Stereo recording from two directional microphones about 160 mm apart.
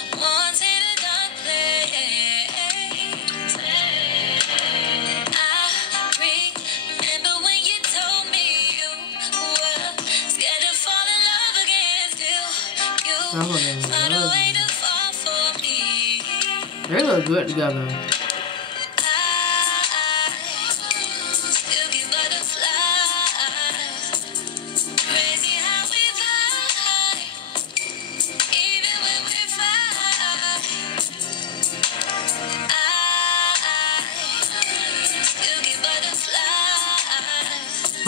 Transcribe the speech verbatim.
They look good together.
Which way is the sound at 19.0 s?
30° left (ahead or behind).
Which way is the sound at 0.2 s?
30° left (ahead or behind).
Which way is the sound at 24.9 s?
30° left (ahead or behind).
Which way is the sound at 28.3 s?
30° left (ahead or behind).